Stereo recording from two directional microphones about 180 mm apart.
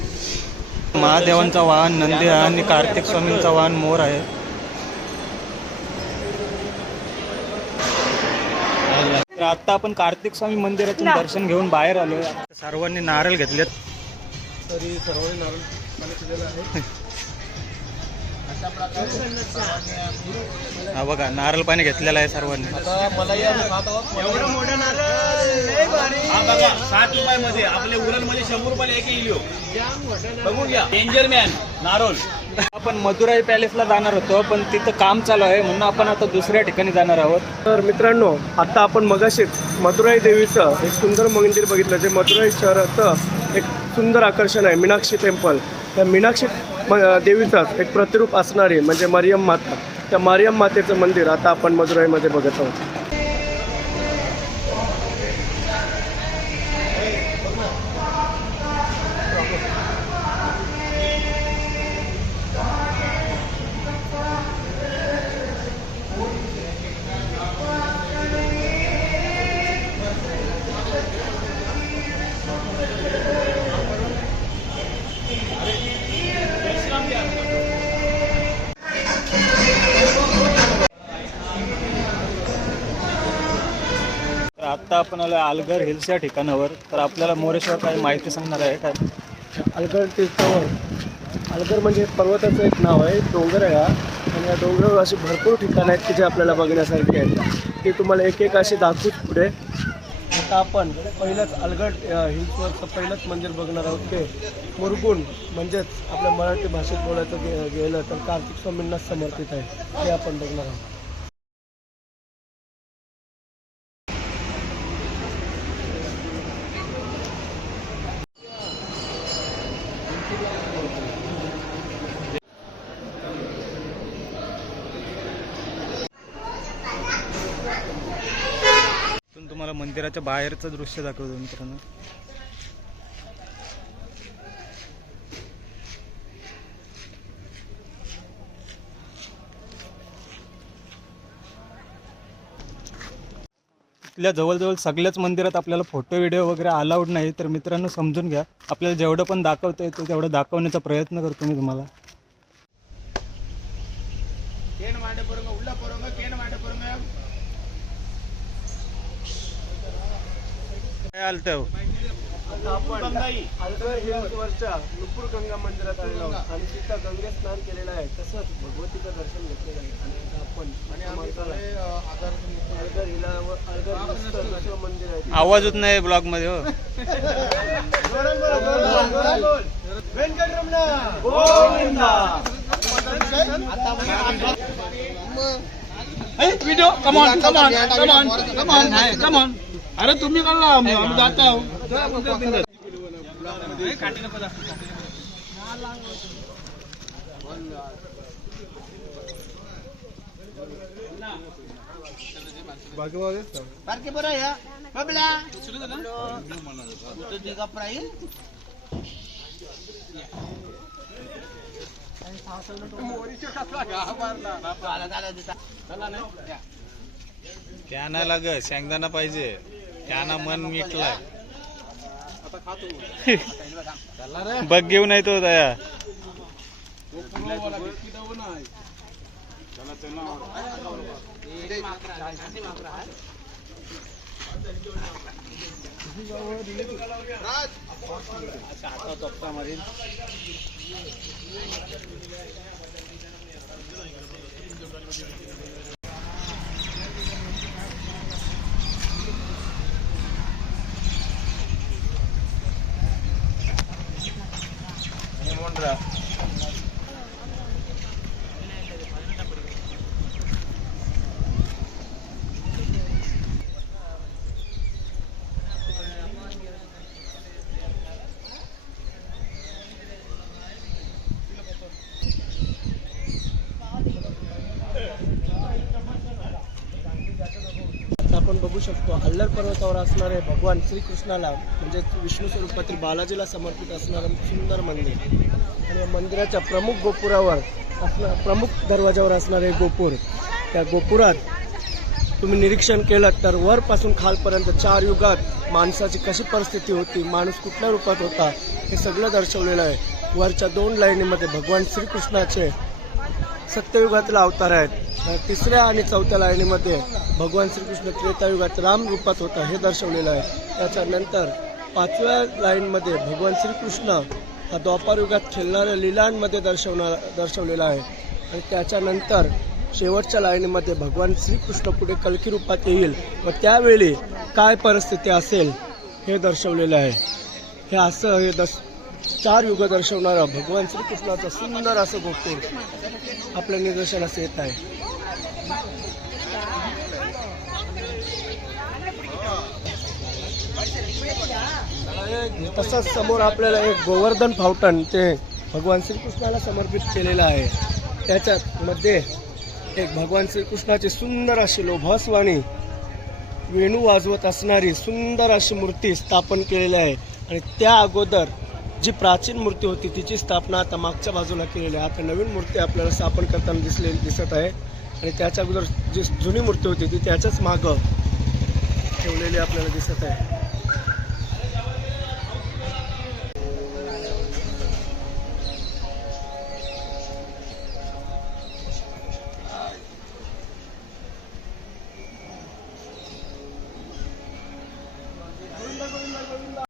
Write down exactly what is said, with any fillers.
महादेवांचा वाहन नंदी आहे आणि कार्तिक स्वामींचा वाहन मोर आहे. तर आता आपण कार्तिक स्वामी मंदिरातून दर्शन घेऊन बाहेर आलोय. सर्वांनी नारळ घेतलेत. तरी सर्वांनी नारळ आहे. हा बघा नारळ पाणी घेतलेलं आहे सर्वांनी. आता मला एवढं मोठं नारळ साठ रुपये मध्ये आपले उरण मध्ये शंभर रुपये एक किलो बघून घ्या. डेंजर मॅन नारळ. आपण मदुराई पॅलेसला जाणार होतो पण तिथं काम चालू आहे म्हणून आपण आता दुसऱ्या ठिकाणी जाणार आहोत. तर मित्रांनो आता आपण मगाशीच मदुराई देवीचं एक सुंदर मंदिर बघितलं जे मदुराई शहराचं एक सुंदर आकर्षण आहे मीनाक्षी टेम्पल. त्या मीनाक्षी देवीचाच एक प्रतिरूप असणारी म्हणजे मरियम माता त्या मरियम मातेचं मंदिर आता आपण मदुराईमध्ये बघत आहोत. आता आपण आलो अलगर हिल्स या ठिकाणावर. तर आपल्याला मोरेश्वर काही माहिती सांगणार आहे काय. अलगर तीर्थावर अलगर म्हणजे पर्वताचं एक नाव आहे. डोंगर आहे हा आणि या डोंगरावर अशी भरपूर ठिकाणं आहेत की जे आपल्याला बघण्यासारखी आहेत. ते तुम्हाला एक एक अशी दाखवूच पुढे. आता आपण पहिलंच अलगड हिल्सवरचं पहिलंच मंदिर बघणार आहोत ते मुरगुण म्हणजेच आपल्या मराठी भाषेत बोलायचं गे गेलं तर कार्तिक स्वामींना समर्पित आहे. हे आपण बघणार आहोत. तुम्हाला मंदिराच्या बाहेरचं दृश्य दाखवतो मित्रांनो. इथल्या जवळजवळ सगळ्याच मंदिरात आपल्याला फोटो व्हिडिओ वगैरे अलाउड नाही. तर मित्रांनो समजून घ्या. आपल्याला जेवढं पण दाखवता येतं तेवढं दाखवण्याचा प्रयत्न करतो मी तुम्हाला. नुपूर गंगा मंदिरात आलेलो आहोत आणि तिथं गंगे स्नान केलेलं आहे. तसंच भगवतीचं दर्शन घेतलेलं आहे. आणि आपण मंदिर आहे. आवाज होत नाही ब्लॉग मध्ये हो. Video come on come on come on come on come on. अरे तुम्ही काढला आम्ही जात आहोत. Parque por allá. Babla. Itu tiga prai. त्यांना लाग शेंगदाणा पाहिजे त्यांना मन मिटलाय बघ घेऊन येतो दया आपण बघू शकतो अल्लर पर्वतावर असणारे भगवान श्रीकृष्णाला म्हणजे विष्णू स्वरूपातील बालाजीला समर्पित असणारं सुंदर मंदिर आणि मंदिराच्या प्रमुख गोपुरावर असणार प्रमुख दरवाजावर असणारे गोपूर त्या गोपुरात तुम्ही निरीक्षण केलं तर वरपासून खालपर्यंत चार युगात माणसाची कशी परिस्थिती होती माणूस कुठल्या रूपात होता हे सगळं दर्शवलेलं आहे वरच्या दोन लाईनीमध्ये भगवान श्रीकृष्णाचे सत्ययुगातील अवतार आहेत तिसऱ्या आणि चौथ्या लाईनीमध्ये भगवान श्रीकृष्ण त्रेतायुगात राम रूपात होता हे दर्शवलेलं आहे त्याच्यानंतर पाचव्या लाईनमध्ये भगवान श्रीकृष्ण हा द्वापार युगात खेळणाऱ्या लीलांमध्ये दर्शवणार दर्शवलेला आहे आणि त्याच्यानंतर शेवटच्या लाईनीमध्ये भगवान श्रीकृष्ण पुढे कल्की रूपात येईल व त्यावेळी काय परिस्थिती असेल हे दर्शवलेलं आहे हे असं हे दस चार युग दर्शवणारा भगवान श्रीकृष्णाचं सुंदर असं गोपूर आपल्या निदर्शनास येत आहे तसंच समोर आपल्याला एक गोवर्धन फाउंटन ते भगवान श्रीकृष्णाला समर्पित केलेलं आहे त्याच्यात मध्ये एक भगवान श्रीकृष्णाची सुंदर अशी लोभासवाणी वेणू वाजवत असणारी सुंदर अशी मूर्ती स्थापन केलेली आहे आणि त्या अगोदर जी प्राचीन मूर्ती होती तिची स्थापना आता मागच्या बाजूला केलेली आहे आता नवीन मूर्ती आपल्याला स्थापन करताना दिसले दिसत आहे आणि त्याच्या अगोदर जी जुनी मूर्ती होती ती त्याच्याच मागं ठेवलेली आपल्याला दिसत आहे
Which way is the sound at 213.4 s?
Centre (ahead or behind).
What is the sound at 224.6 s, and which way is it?
A man's voice, 10° left (ahead or behind).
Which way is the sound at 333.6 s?
25° right (ahead or behind).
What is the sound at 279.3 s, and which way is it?
Speech, centre (ahead or behind).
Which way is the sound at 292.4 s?
35° right (ahead or behind).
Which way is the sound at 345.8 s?
30° left (ahead or behind).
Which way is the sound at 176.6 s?
20° left (ahead or behind).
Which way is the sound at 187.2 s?
20° left (ahead or behind).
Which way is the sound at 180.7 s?
15° left (ahead or behind).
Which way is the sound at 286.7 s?
10° right (ahead or behind).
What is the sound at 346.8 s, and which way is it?
Speech, 55° left (ahead or behind).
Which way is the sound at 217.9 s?
40° left (ahead or behind).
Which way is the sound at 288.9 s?
50° right (ahead or behind).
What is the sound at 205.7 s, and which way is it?
Speech, centre (ahead or behind).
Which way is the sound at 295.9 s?
30° right (ahead or behind).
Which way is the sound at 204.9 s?
10° right (ahead or behind).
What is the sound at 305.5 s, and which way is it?
A man's voice, 30° right (ahead or behind).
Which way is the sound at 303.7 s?
20° right (ahead or behind).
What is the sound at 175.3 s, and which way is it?
A man's voice, 5° left (ahead or behind).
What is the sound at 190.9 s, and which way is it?
A man's voice, 25° right (ahead or behind).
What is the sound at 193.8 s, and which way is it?
Speech, 5° left (ahead or behind).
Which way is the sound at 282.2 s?
60° left (ahead or behind).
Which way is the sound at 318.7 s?
25° right (ahead or behind).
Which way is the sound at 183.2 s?
15° left (ahead or behind).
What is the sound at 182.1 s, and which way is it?
Chop, 10° left (ahead or behind).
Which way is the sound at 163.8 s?
10° left (ahead or behind).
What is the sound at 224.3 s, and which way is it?
Speech, 25° left (ahead or behind).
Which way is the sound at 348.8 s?
60° left (ahead or behind).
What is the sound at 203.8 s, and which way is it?
A man's voice, 10° right (ahead or behind).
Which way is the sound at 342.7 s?
20° left (ahead or behind).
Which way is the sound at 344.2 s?
5° left (ahead or behind).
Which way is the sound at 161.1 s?
10° left (ahead or behind).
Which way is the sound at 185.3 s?
30° left (ahead or behind).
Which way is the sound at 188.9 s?
5° right (ahead or behind).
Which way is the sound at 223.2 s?
10° left (ahead or behind).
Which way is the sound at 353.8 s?
55° left (ahead or behind).